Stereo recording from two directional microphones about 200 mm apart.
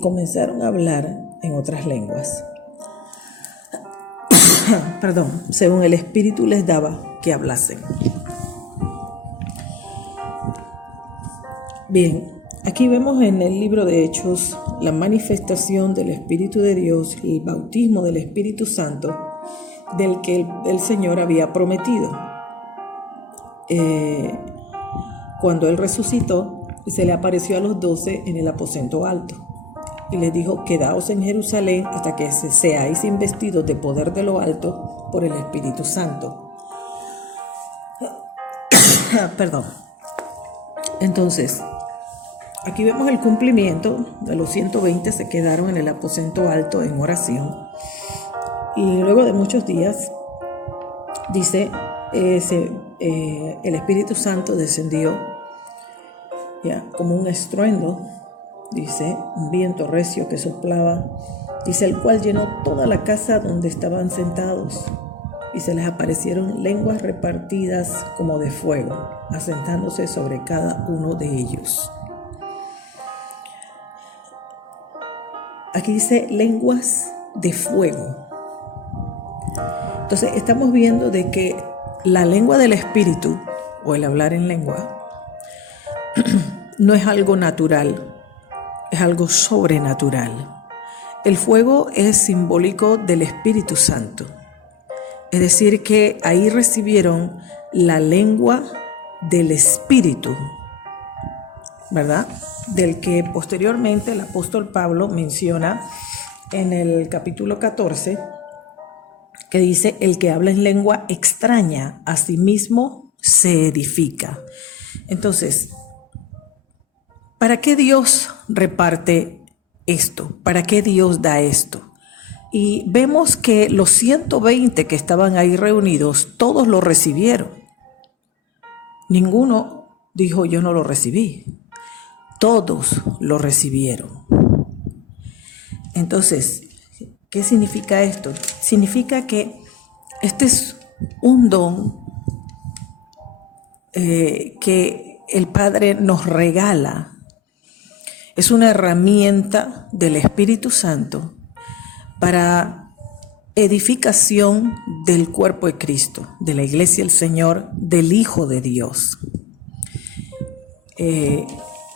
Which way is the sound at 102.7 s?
55° left (ahead or behind).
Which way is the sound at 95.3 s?
50° left (ahead or behind).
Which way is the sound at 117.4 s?
55° left (ahead or behind).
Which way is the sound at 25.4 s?
40° left (ahead or behind).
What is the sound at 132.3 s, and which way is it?
Speech, 45° left (ahead or behind).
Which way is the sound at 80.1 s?
50° left (ahead or behind).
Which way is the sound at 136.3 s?
60° left (ahead or behind).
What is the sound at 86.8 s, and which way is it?
Speech, 55° left (ahead or behind).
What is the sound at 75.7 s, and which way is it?
Speech, 55° left (ahead or behind).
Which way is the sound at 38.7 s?
55° left (ahead or behind).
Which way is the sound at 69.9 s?
50° left (ahead or behind).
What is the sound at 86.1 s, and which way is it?
Music, 50° left (ahead or behind).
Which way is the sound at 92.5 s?
50° left (ahead or behind).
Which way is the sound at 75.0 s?
25° right (ahead or behind).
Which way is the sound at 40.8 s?
45° left (ahead or behind).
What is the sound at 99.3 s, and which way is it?
A woman's voice, 50° left (ahead or behind).